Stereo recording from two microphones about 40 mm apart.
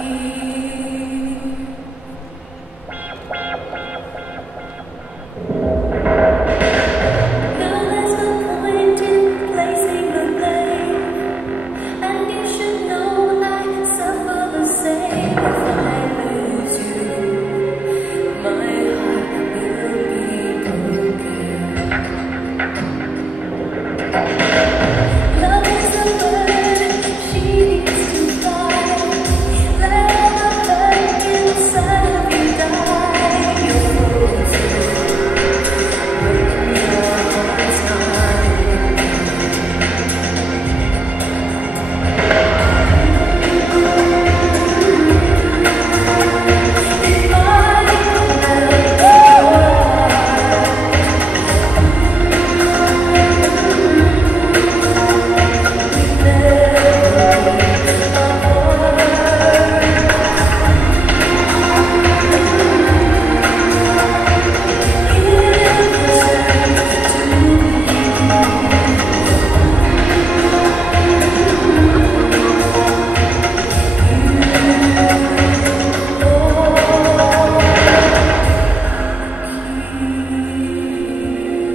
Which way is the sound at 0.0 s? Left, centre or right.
Right.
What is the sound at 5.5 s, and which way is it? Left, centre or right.
Vehicle, right.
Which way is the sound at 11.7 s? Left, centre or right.
Right.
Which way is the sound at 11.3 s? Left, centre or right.
Right.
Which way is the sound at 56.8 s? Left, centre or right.
Right.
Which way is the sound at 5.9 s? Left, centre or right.
Right.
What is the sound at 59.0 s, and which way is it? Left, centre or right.
Music, right.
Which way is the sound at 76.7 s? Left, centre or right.
Right.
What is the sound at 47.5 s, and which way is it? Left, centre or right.
Music, right.